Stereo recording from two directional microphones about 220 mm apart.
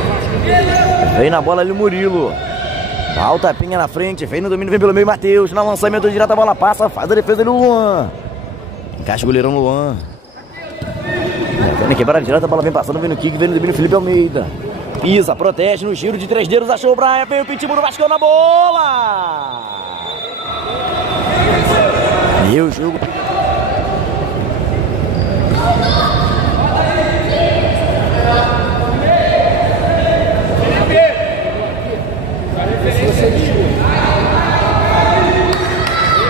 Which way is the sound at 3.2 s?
15° right (ahead or behind).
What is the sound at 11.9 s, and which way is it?
A man's voice, centre (ahead or behind).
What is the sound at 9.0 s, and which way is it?
Speech, 30° left (ahead or behind).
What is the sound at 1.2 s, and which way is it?
Speech, 10° right (ahead or behind).